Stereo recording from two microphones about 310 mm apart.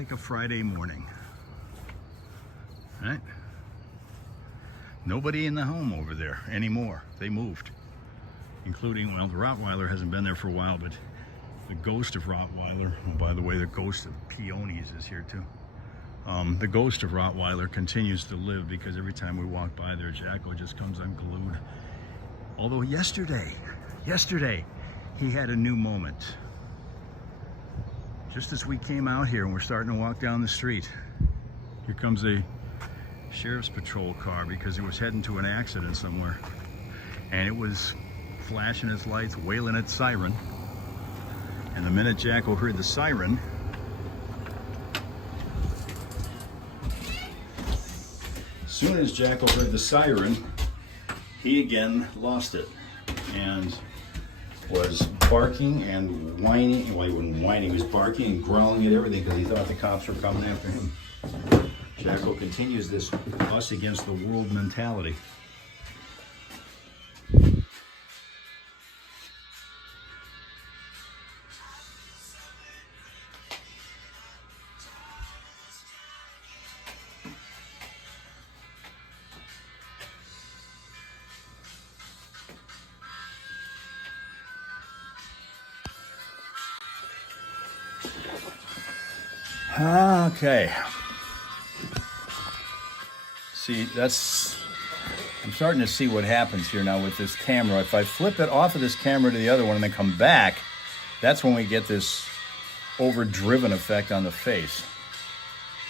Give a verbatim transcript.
Like a Friday morning, right? Nobody in the home over there anymore. They moved, including, well, the Rottweiler hasn't been there for a while, but the ghost of Rottweiler, oh, by the way, the ghost of Peonies is here too. Um, the ghost of Rottweiler continues to live because every time we walk by there, Jacko just comes unglued. Although yesterday, yesterday, he had a new moment. Just as we came out here and we're starting to walk down the street, here comes a sheriff's patrol car because it was heading to an accident somewhere. And it was flashing its lights, wailing its siren. And the minute Jacko heard the siren, as soon as Jacko heard the siren, he again lost it and was barking and whining. Well, he wasn't whining, he was barking and growling at everything because he thought the cops were coming after him. Jacko continues this us against the world mentality. Okay. See, that's, I'm starting to see what happens here now with this camera. If I flip it off of this camera to the other one and then come back, that's when we get this overdriven effect on the face.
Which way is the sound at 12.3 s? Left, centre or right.
Left.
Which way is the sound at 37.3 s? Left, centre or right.
Centre.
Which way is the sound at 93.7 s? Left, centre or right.
Centre.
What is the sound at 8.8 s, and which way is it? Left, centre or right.
Speech, centre.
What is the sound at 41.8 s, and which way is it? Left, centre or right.
Speech, centre.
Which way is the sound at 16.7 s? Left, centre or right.
Left.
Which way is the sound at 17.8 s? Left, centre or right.
Centre.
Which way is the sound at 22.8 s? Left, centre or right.
Centre.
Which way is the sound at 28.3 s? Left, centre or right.
Centre.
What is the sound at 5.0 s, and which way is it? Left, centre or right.
Speech, centre.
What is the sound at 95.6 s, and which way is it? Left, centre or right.
Speech, centre.